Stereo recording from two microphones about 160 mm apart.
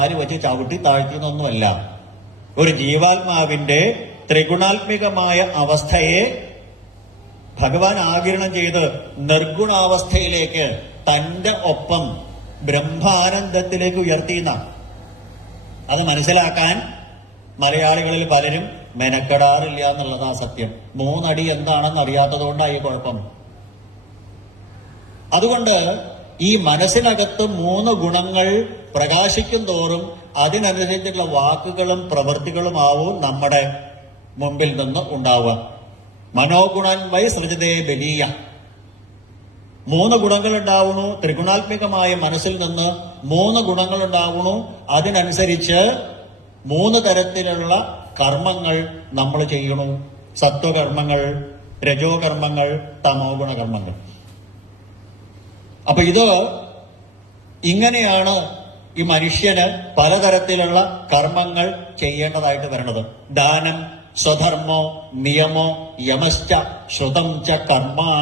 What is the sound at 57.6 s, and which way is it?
A man's voice, 45° right (ahead or behind).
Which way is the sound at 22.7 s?
45° right (ahead or behind).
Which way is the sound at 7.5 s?
45° right (ahead or behind).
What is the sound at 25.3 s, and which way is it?
A man's voice, 45° right (ahead or behind).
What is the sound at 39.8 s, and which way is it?
A man's voice, 45° right (ahead or behind).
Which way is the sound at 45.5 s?
45° right (ahead or behind).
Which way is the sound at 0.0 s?
45° right (ahead or behind).